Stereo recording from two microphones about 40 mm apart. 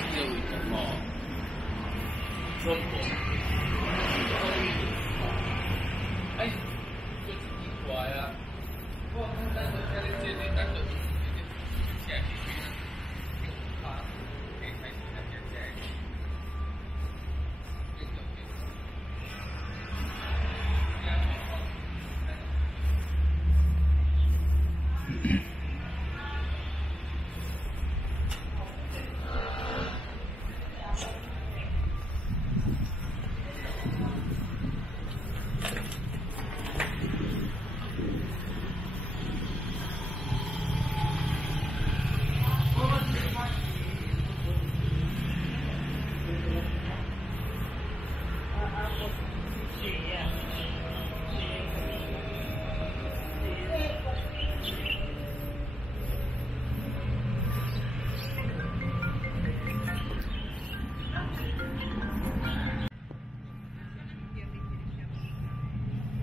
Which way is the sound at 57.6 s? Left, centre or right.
Right.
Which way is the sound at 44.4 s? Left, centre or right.
Left.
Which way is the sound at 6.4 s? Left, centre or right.
Left.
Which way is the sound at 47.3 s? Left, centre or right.
Left.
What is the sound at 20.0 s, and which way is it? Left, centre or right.
Music, left.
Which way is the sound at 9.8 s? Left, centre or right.
Centre.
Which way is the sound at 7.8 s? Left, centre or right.
Left.